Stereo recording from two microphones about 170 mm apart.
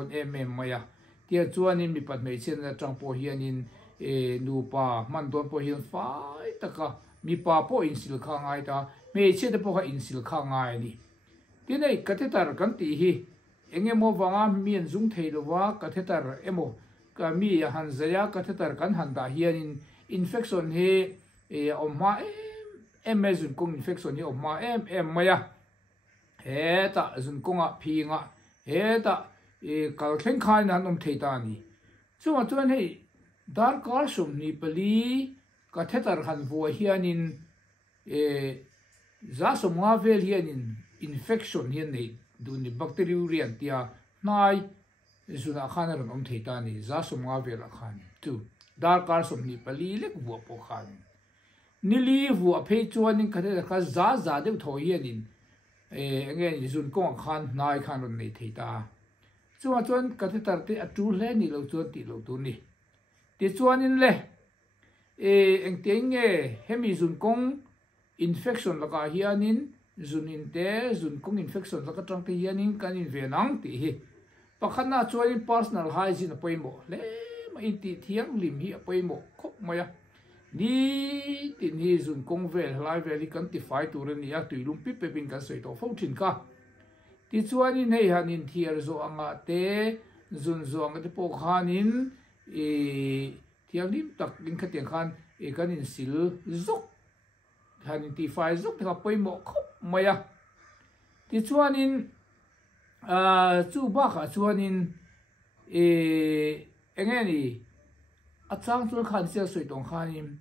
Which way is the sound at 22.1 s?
5° right (ahead or behind).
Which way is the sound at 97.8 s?
5° right (ahead or behind).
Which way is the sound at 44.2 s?
5° right (ahead or behind).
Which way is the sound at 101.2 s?
5° right (ahead or behind).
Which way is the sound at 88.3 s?
5° right (ahead or behind).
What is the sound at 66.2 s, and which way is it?
Speech, 5° right (ahead or behind).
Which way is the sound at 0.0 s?
5° right (ahead or behind).